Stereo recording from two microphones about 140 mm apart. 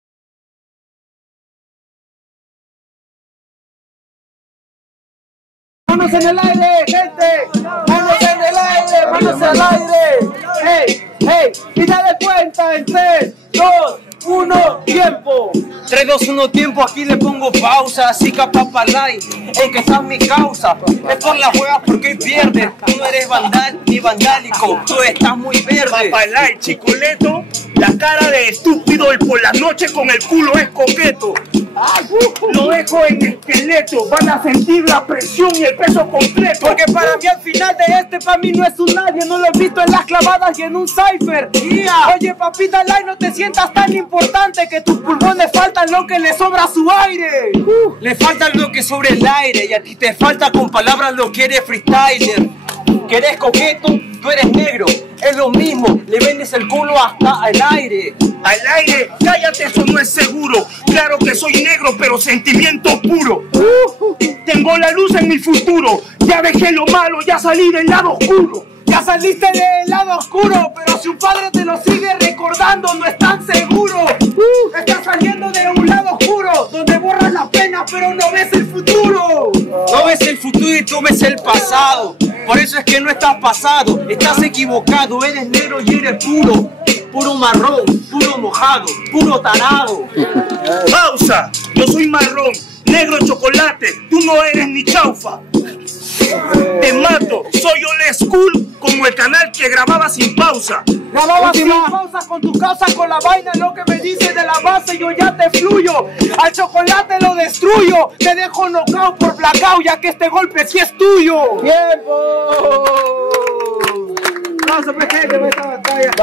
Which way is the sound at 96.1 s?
30° right (ahead or behind).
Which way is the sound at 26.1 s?
5° right (ahead or behind).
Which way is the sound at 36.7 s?
5° right (ahead or behind).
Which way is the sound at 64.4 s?
Centre (ahead or behind).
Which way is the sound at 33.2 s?
25° right (ahead or behind).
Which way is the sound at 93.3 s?
5° right (ahead or behind).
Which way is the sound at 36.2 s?
20° right (ahead or behind).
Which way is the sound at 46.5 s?
Centre (ahead or behind).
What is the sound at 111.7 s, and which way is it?
Speech, 35° right (ahead or behind).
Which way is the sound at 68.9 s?
15° right (ahead or behind).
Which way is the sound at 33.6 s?
Centre (ahead or behind).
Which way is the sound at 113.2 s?
25° right (ahead or behind).